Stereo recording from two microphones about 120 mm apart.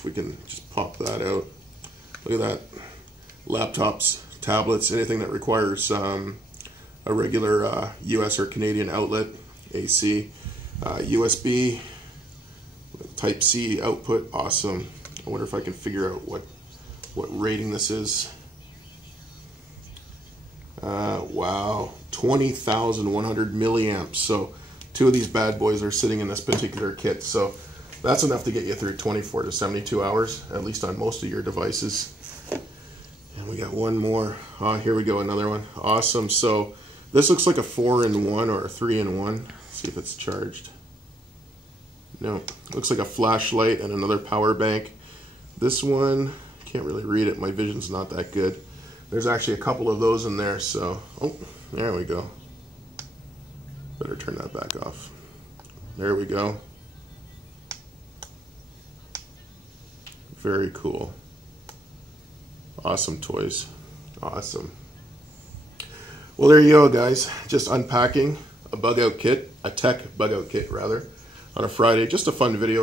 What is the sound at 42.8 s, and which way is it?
Speech, 40° right (ahead or behind).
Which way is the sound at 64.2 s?
20° right (ahead or behind).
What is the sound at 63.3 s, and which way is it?
Speech, 45° right (ahead or behind).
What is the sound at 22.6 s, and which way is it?
Speech, 40° right (ahead or behind).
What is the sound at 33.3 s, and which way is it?
Speech, 55° right (ahead or behind).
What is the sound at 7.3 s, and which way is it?
Speech, 20° right (ahead or behind).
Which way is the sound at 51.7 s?
50° right (ahead or behind).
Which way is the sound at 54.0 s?
40° right (ahead or behind).